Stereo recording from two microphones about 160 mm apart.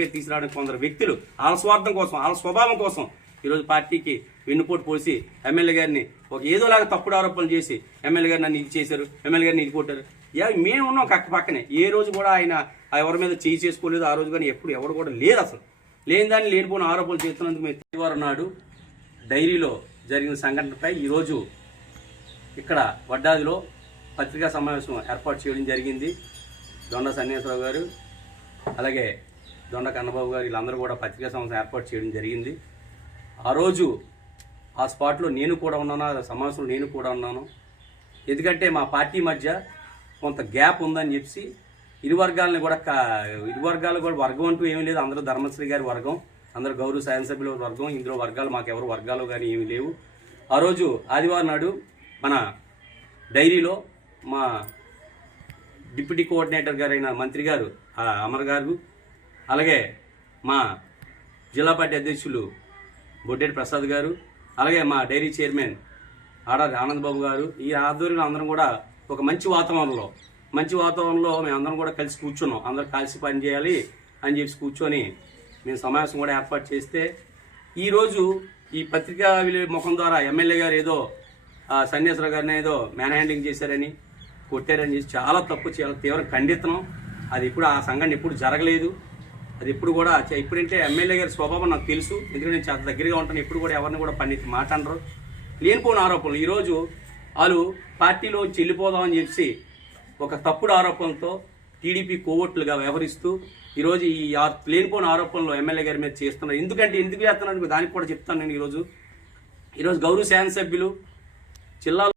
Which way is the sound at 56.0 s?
20° left (ahead or behind).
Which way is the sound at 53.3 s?
15° left (ahead or behind).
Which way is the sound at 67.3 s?
15° left (ahead or behind).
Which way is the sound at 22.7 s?
20° left (ahead or behind).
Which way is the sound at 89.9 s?
20° left (ahead or behind).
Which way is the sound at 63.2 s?
20° left (ahead or behind).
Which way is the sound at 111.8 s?
15° left (ahead or behind).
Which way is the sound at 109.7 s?
15° left (ahead or behind).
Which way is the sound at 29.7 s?
15° left (ahead or behind).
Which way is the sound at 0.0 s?
15° left (ahead or behind).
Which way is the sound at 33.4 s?
15° left (ahead or behind).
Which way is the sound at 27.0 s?
15° left (ahead or behind).